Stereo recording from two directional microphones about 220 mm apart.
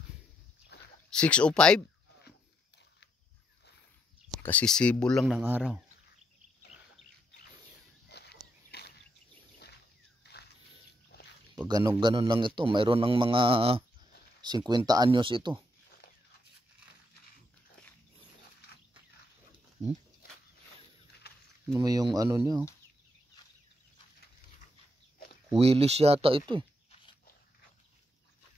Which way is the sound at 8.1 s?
50° left (ahead or behind).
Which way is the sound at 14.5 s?
20° right (ahead or behind).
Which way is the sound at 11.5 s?
15° right (ahead or behind).